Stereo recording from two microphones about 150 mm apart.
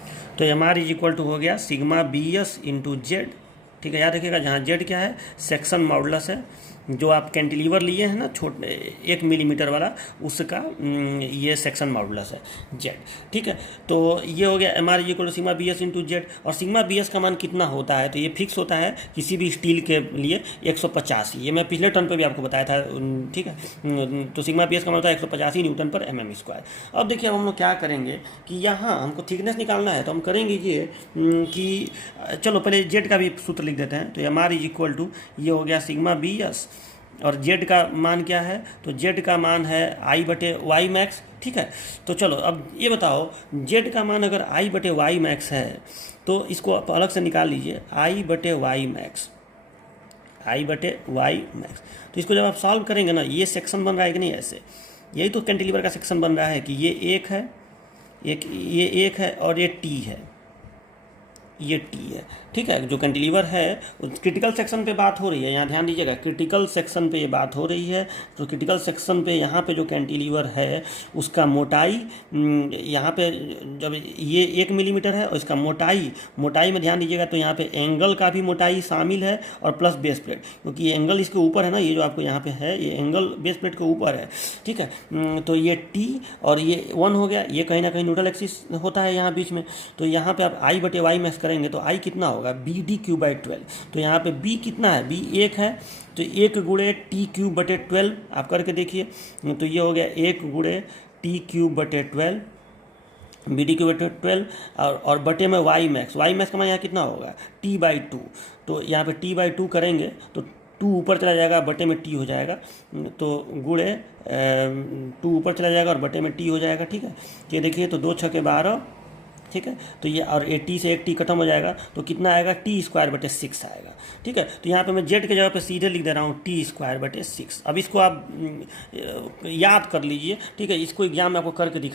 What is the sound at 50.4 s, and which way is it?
Speech, 60° left (ahead or behind).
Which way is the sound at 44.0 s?
55° left (ahead or behind).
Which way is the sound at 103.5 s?
45° left (ahead or behind).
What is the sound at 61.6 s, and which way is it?
Speech, 55° left (ahead or behind).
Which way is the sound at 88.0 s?
40° left (ahead or behind).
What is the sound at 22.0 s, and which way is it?
Speech, 40° left (ahead or behind).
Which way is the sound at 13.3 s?
45° left (ahead or behind).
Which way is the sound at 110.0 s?
40° left (ahead or behind).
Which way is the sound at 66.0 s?
35° left (ahead or behind).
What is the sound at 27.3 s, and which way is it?
Speech, 25° left (ahead or behind).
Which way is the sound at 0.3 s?
70° left (ahead or behind).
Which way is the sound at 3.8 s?
80° left.